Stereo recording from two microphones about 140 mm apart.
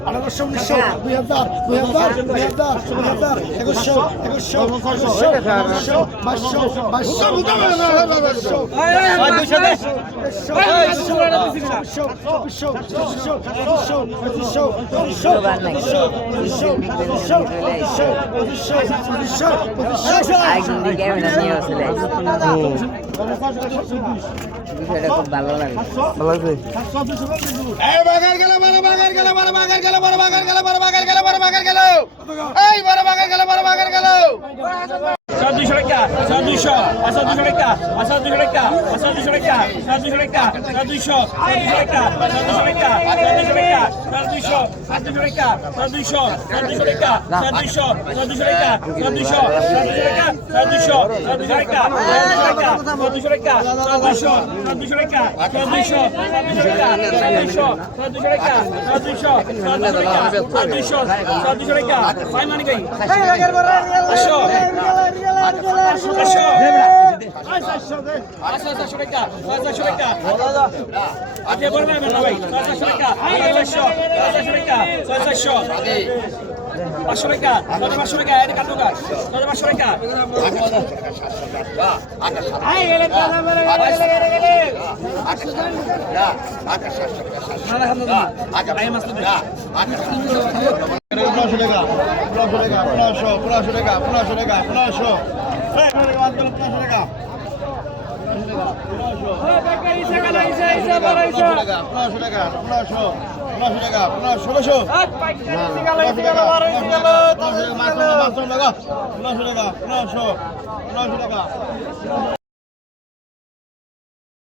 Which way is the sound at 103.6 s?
40° left (ahead or behind).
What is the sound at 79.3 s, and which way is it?
Speech, 80° left.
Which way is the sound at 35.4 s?
70° left (ahead or behind).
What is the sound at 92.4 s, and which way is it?
Speech, 70° left (ahead or behind).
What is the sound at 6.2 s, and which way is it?
Speech, 35° left (ahead or behind).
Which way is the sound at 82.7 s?
30° left (ahead or behind).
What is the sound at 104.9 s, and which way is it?
A man's voice, 20° left (ahead or behind).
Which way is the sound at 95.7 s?
70° left (ahead or behind).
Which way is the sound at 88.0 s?
45° left (ahead or behind).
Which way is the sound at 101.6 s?
30° left (ahead or behind).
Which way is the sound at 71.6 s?
50° left (ahead or behind).